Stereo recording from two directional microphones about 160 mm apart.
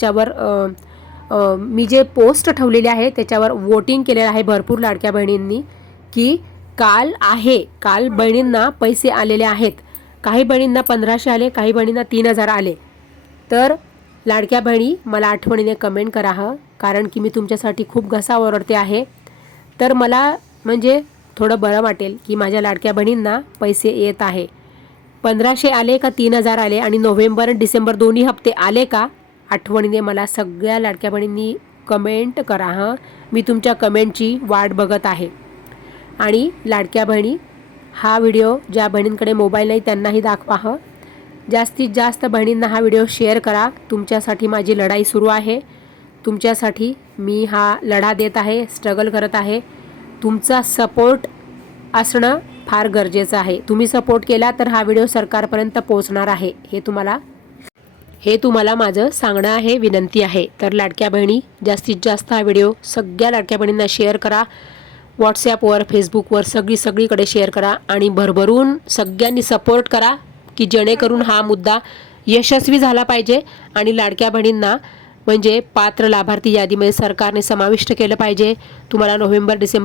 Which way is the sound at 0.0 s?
30° left (ahead or behind).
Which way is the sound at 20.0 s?
30° left (ahead or behind).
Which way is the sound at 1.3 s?
25° left (ahead or behind).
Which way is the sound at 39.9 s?
30° left (ahead or behind).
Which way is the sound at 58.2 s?
30° left (ahead or behind).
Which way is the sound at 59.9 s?
35° left (ahead or behind).